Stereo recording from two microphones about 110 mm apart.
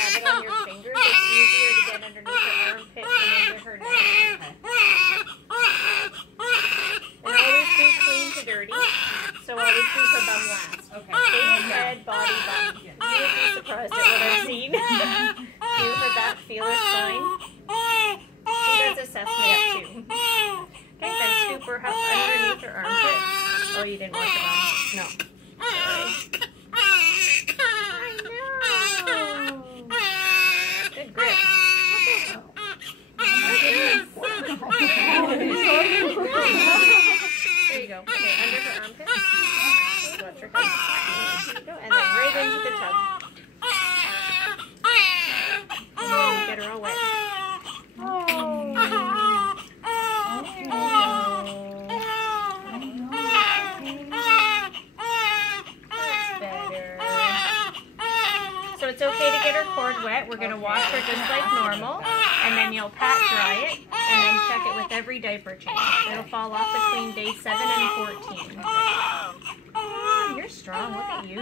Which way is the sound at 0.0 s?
5° right (ahead or behind).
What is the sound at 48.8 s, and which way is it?
Baby cry, 15° right (ahead or behind).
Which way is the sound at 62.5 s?
10° left (ahead or behind).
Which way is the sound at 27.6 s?
10° right (ahead or behind).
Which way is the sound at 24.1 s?
5° right (ahead or behind).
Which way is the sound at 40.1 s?
10° right (ahead or behind).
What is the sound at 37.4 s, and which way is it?
Baby cry, centre (ahead or behind).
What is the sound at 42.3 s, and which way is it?
Baby cry, 45° right (ahead or behind).